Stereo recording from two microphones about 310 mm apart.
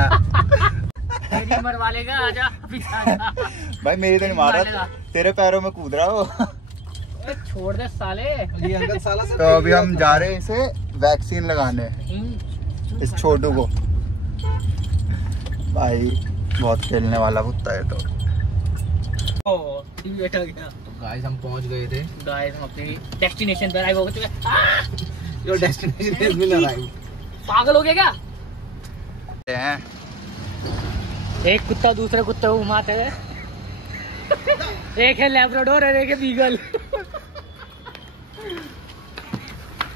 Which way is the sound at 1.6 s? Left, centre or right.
Centre.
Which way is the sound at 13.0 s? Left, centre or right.
Right.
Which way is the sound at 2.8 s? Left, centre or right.
Right.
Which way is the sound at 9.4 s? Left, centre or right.
Centre.